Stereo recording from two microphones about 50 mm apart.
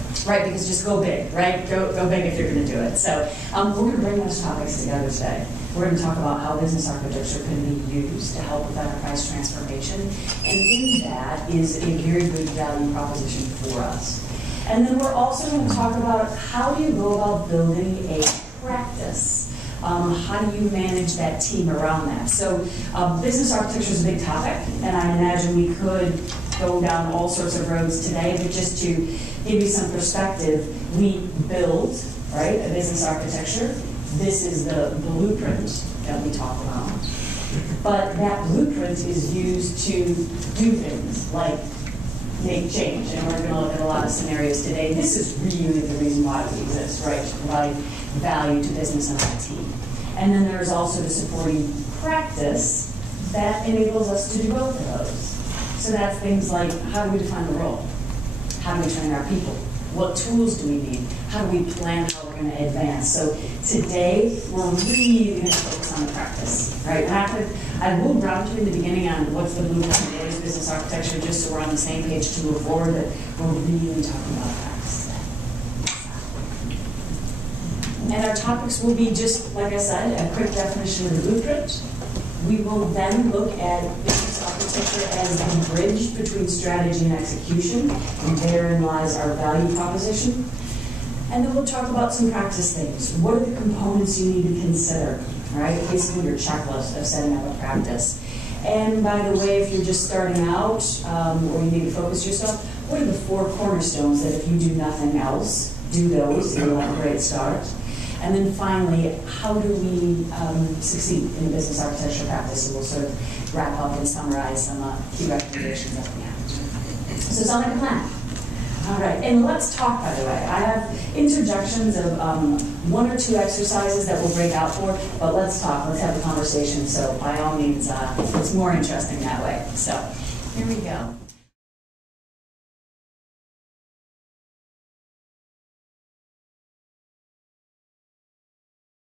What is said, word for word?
right? Because just go big, right? Go, go big if you're going to do it. So um, we're going to bring those topics together today. We're going to talk about how business architecture can be used to help with enterprise transformation. And in that is a very good value proposition for us. And then we're also going to talk about how do you go about building a practice. Um, how do you manage that team around that? So uh, business architecture is a big topic, and I imagine we could go down all sorts of roads today, but just to give you some perspective, we build, right, a business architecture. This is the blueprint that we talk about. But that blueprint is used to do things like make change, and we're going to look at a lot of scenarios today. This is really the reason why we exist, right, to provide value to business and I T. And then there's also the supporting practice that enables us to do both of those. So that's things like, how do we define the role? How do we train our people? What tools do we need? How do we plan how we're going to advance? So today, we're really going to focus on the practice, right? And I, I will ground you in the beginning on what's the blueprint and what is business architecture, just so we're on the same page to move forward, that we're really talking about practice today. And our topics will be just, like I said, a quick definition of the blueprint. We will then look at business architecture as the bridge between strategy and execution, and therein lies our value proposition. And then we'll talk about some practice things. What are the components you need to consider, right? Basically your checklist of setting up a practice. And by the way, if you're just starting out, um, or you need to focus yourself, what are the four cornerstones that if you do nothing else, do those, and you'll have a great start. And then finally, how do we um, succeed in the business architecture practice? And we'll sort of wrap up and summarize some uh, key recommendations that we have. So sound like a plan? All right, and let's talk, by the way. I have interjections of um, one or two exercises that we'll break out for, but let's talk, let's have a conversation. So by all means, uh, it's more interesting that way. So here we go.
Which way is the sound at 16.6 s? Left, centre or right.
Right.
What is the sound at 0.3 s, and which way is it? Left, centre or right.
A woman's voice, centre.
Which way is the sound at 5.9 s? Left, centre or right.
Centre.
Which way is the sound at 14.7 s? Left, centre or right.
Centre.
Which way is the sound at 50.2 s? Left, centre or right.
Right.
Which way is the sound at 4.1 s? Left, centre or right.
Centre.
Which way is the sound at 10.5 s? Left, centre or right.
Right.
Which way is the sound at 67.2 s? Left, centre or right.
Centre.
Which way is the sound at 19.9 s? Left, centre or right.
Centre.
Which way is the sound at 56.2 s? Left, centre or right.
Centre.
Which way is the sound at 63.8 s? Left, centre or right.
Centre.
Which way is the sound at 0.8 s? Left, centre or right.
Centre.